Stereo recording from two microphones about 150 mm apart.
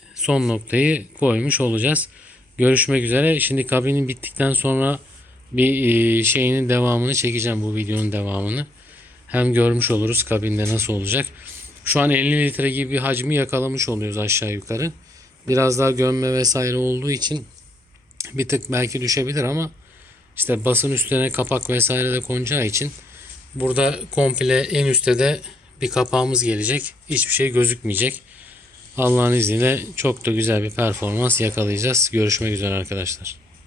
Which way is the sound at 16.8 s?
20° right (ahead or behind).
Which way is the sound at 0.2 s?
5° right (ahead or behind).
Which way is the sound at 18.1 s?
20° right (ahead or behind).